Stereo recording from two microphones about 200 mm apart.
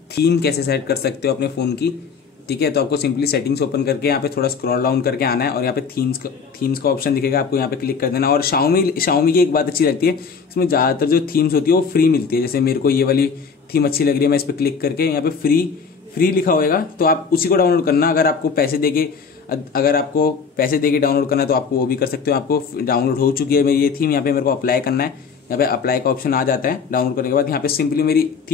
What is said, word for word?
Theme कैसे set कर सकते हो अपने फ़ोन की, ठीक है। तो आपको सिंपली सेटिंग्स ओपन करके यहाँ पे थोड़ा स्क्रॉल डाउन करके आना है और यहाँ पे थीम्स का थीम्स का ऑप्शन दिखेगा, आपको यहाँ पे क्लिक कर देना। और Xiaomi Xiaomi की एक बात अच्छी लगती है, इसमें ज़्यादातर जो थीम्स होती है वो फ्री मिलती है। जैसे मेरे को ये वाली थीम अच्छी लग रही है, मैं इस पर क्लिक करके यहाँ पे फ्री फ्री लिखा होगा, तो आप उसी को डाउनलोड करना। अगर आपको पैसे देके अगर आपको पैसे देके डाउनलोड करना है तो आपको वो भी कर सकते हो। आपको डाउनलोड हो चुकी है मेरी ये थीम, यहाँ पे मेरे को अप्लाई करना है, यहाँ पे अप्लाई का ऑप्शन आ जाता है। डाउनलोड करने के बाद यहाँ पे सिंपली मेरी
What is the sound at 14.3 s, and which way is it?
Speech, 50° left (ahead or behind).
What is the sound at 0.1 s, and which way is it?
Speech, 55° left (ahead or behind).